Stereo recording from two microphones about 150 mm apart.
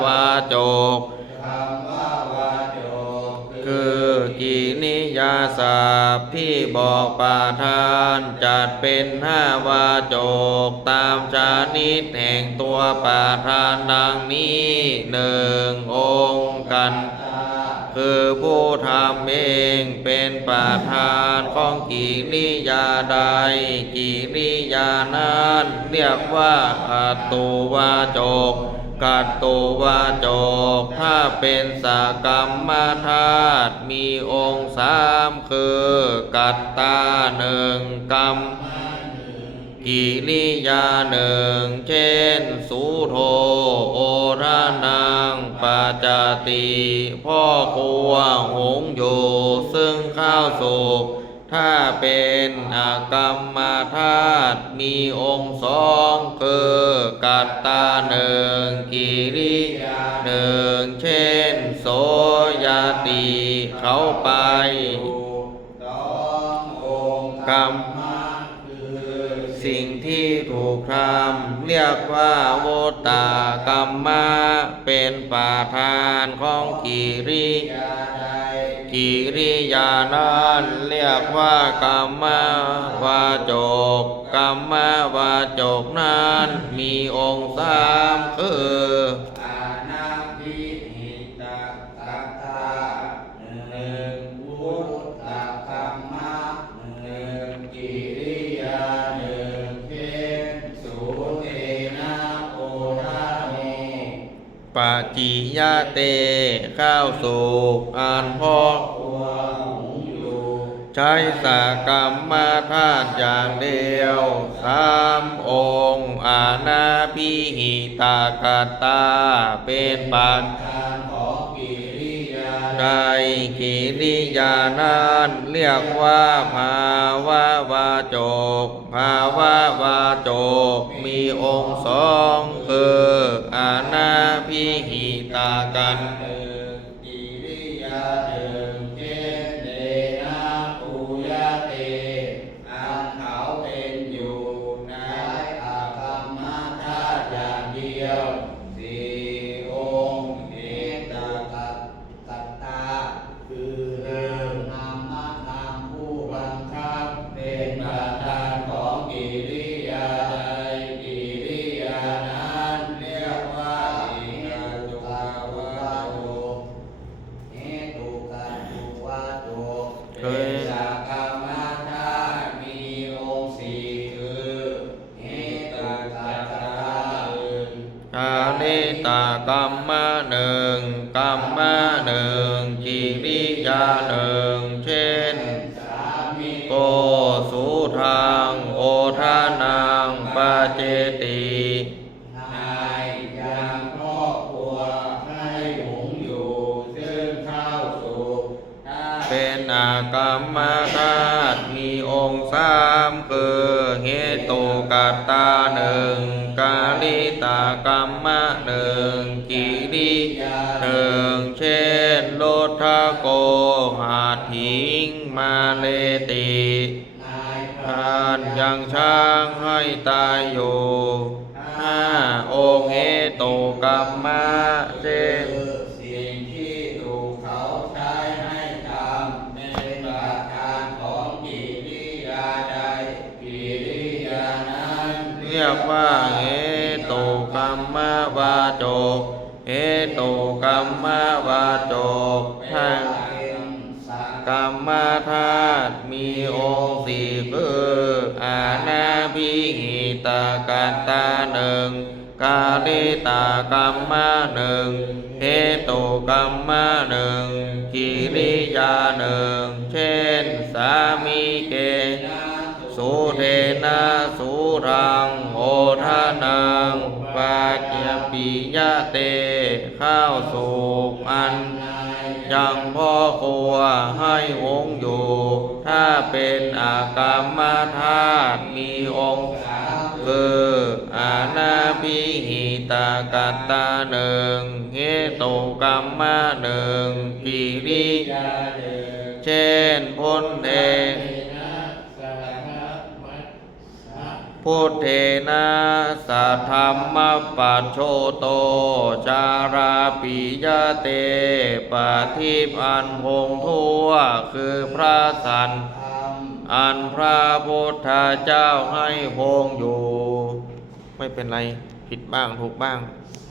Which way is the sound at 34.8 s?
30° left (ahead or behind).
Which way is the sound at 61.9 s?
35° left (ahead or behind).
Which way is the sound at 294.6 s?
10° left (ahead or behind).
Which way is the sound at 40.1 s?
35° left (ahead or behind).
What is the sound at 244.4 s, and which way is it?
Mantra, 10° left (ahead or behind).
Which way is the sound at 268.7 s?
5° left (ahead or behind).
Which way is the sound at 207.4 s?
30° left (ahead or behind).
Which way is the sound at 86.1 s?
30° left (ahead or behind).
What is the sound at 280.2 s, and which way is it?
Mantra, 5° left (ahead or behind).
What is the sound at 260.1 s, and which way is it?
Mantra, 5° left (ahead or behind).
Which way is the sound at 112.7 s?
5° right (ahead or behind).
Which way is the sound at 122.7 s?
30° left (ahead or behind).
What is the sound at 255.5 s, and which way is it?
Mantra, 20° left (ahead or behind).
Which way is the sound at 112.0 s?
30° left (ahead or behind).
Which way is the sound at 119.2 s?
30° left (ahead or behind).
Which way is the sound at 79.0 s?
35° left (ahead or behind).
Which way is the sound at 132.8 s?
5° right (ahead or behind).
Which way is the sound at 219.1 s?
30° left (ahead or behind).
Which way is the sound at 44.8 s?
35° left (ahead or behind).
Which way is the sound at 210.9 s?
Centre (ahead or behind).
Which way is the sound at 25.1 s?
30° left (ahead or behind).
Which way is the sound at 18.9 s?
30° left (ahead or behind).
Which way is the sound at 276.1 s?
10° left (ahead or behind).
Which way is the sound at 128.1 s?
5° right (ahead or behind).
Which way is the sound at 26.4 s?
30° left (ahead or behind).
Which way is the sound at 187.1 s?
Centre (ahead or behind).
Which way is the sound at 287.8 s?
35° right (ahead or behind).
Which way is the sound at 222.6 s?
5° left (ahead or behind).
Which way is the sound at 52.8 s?
30° left (ahead or behind).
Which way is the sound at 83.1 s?
30° left (ahead or behind).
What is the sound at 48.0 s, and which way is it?
Mantra, 35° left (ahead or behind).